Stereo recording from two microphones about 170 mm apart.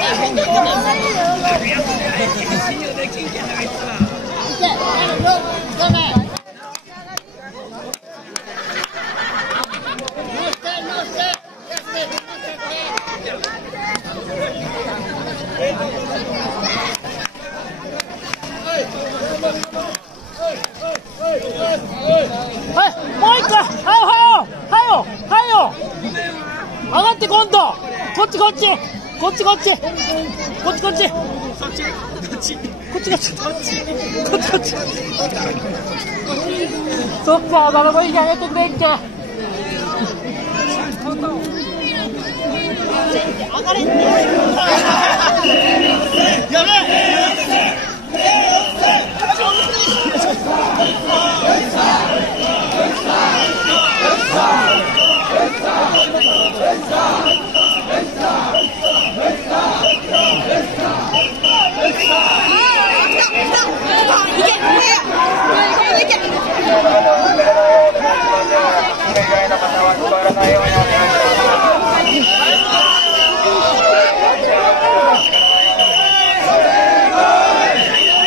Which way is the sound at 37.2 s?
25° left (ahead or behind).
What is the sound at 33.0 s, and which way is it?
A woman's voice, 20° left (ahead or behind).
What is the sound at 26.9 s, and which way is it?
A man's voice, 15° left (ahead or behind).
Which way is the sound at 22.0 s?
30° left (ahead or behind).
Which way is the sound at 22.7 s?
15° left (ahead or behind).